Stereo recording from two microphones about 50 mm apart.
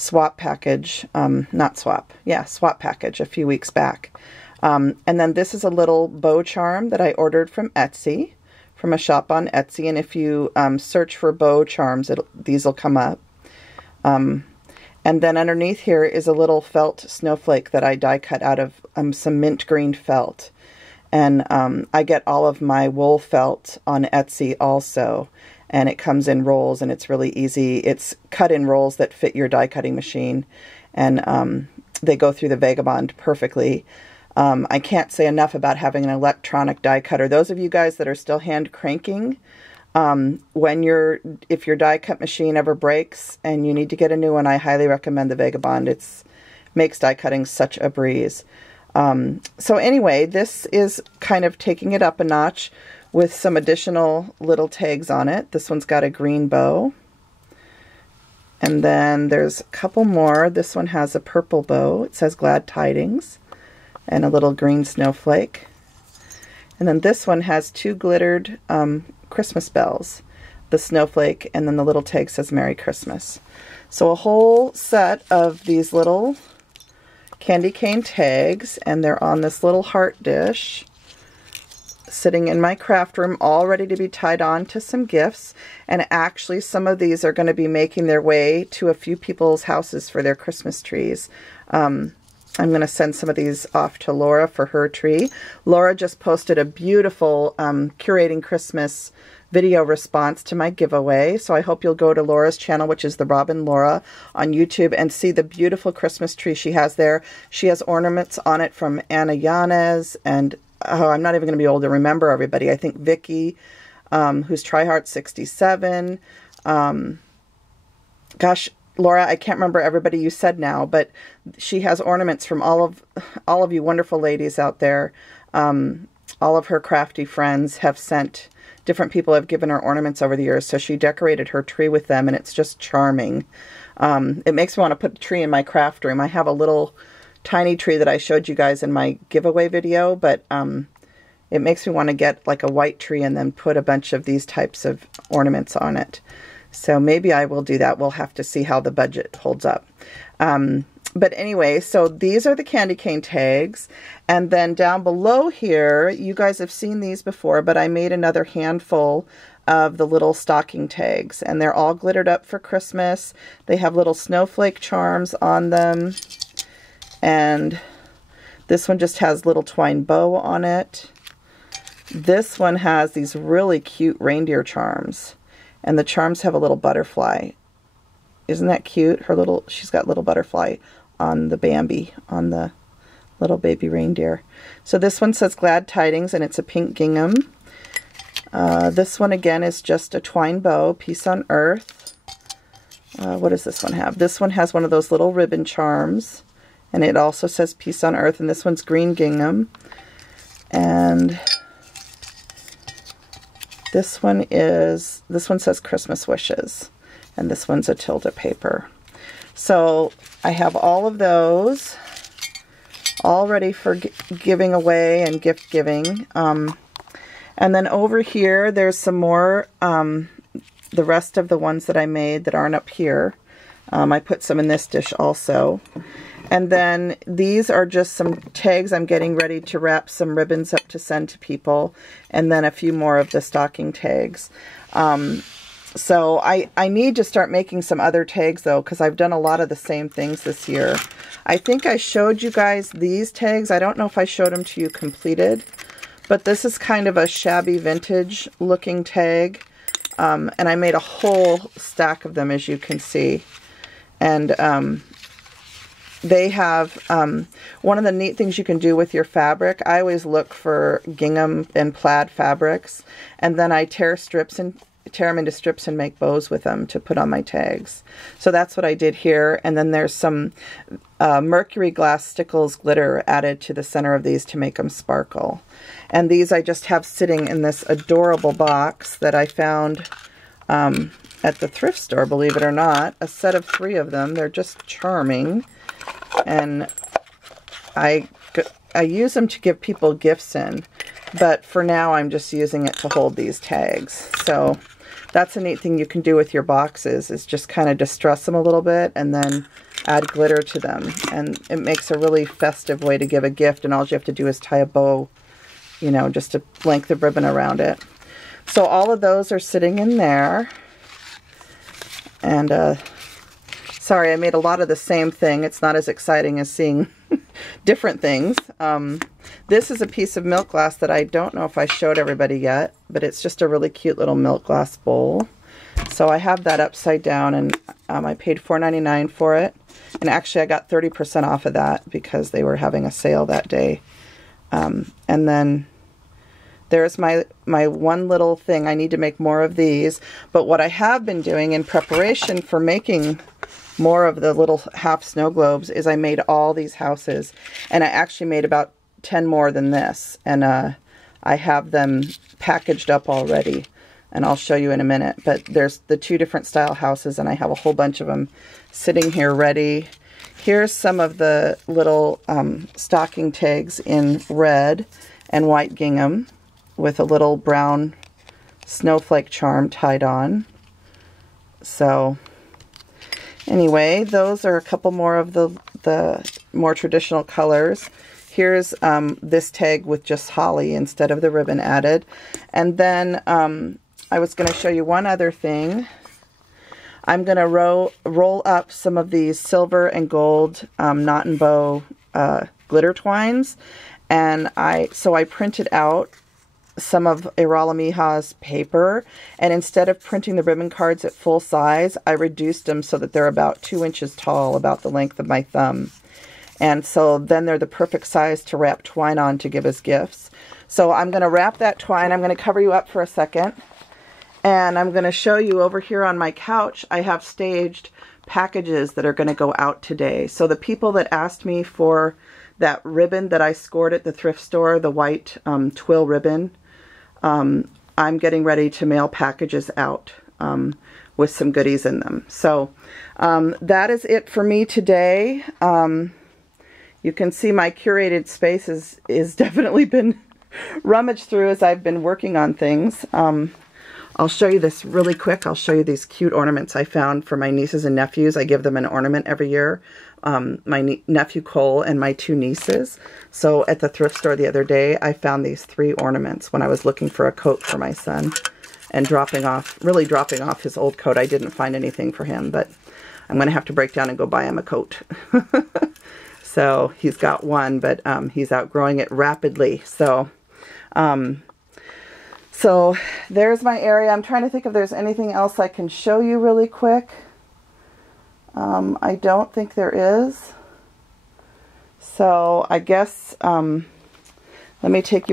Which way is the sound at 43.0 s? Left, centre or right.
Centre.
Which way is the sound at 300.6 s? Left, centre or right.
Centre.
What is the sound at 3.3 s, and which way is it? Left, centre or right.
Speech, centre.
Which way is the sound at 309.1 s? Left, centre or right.
Centre.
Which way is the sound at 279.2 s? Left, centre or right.
Centre.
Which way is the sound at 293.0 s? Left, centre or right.
Centre.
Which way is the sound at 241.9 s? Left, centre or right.
Centre.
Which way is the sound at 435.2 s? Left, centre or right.
Centre.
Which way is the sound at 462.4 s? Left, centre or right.
Centre.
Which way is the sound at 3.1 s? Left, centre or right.
Left.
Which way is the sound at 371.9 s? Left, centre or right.
Centre.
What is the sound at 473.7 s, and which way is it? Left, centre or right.
A woman's voice, right.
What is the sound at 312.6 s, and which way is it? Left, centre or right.
Crumpling, centre.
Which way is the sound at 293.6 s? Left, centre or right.
Centre.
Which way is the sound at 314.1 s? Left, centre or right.
Centre.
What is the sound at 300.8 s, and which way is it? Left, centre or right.
Speech, centre.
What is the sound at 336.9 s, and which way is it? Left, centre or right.
Speech, centre.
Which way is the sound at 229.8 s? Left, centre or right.
Right.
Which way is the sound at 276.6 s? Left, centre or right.
Centre.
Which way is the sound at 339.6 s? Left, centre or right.
Centre.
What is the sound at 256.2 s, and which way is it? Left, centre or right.
Speech, centre.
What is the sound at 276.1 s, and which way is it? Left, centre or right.
Speech, centre.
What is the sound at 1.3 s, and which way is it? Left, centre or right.
Speech, centre.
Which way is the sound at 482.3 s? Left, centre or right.
Right.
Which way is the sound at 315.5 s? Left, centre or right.
Centre.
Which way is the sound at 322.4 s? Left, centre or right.
Centre.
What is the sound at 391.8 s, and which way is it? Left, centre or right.
Speech, centre.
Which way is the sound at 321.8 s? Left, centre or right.
Centre.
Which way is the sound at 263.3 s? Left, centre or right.
Centre.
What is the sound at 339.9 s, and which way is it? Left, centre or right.
Speech, centre.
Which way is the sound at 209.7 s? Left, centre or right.
Centre.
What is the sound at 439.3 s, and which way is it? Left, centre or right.
A woman's voice, centre.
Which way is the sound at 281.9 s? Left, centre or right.
Centre.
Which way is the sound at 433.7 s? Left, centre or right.
Centre.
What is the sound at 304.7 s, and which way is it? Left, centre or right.
Speech, centre.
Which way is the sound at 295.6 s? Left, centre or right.
Centre.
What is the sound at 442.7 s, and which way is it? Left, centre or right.
Speech, centre.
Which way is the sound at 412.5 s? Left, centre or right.
Centre.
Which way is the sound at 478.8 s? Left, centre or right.
Right.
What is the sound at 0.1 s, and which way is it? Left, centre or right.
Speech, centre.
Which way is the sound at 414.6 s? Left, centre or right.
Centre.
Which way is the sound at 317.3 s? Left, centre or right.
Right.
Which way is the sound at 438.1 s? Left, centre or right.
Centre.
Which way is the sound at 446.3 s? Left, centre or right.
Centre.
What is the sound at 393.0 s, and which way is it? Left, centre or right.
Speech, centre.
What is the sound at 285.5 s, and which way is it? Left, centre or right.
Keys jangling, centre.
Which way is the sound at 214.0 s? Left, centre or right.
Centre.